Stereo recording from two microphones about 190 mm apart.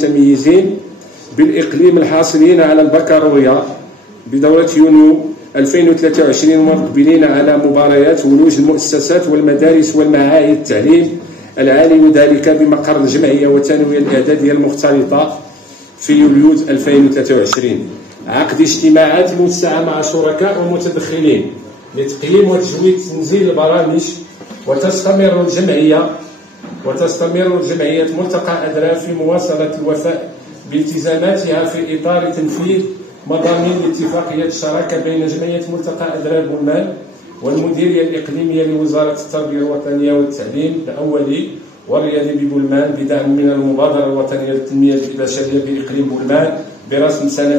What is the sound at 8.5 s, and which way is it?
A man's voice, 50° left (ahead or behind).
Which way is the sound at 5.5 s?
50° left (ahead or behind).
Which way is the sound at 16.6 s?
50° left (ahead or behind).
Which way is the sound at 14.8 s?
50° left (ahead or behind).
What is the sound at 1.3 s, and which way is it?
A man's voice, 50° left (ahead or behind).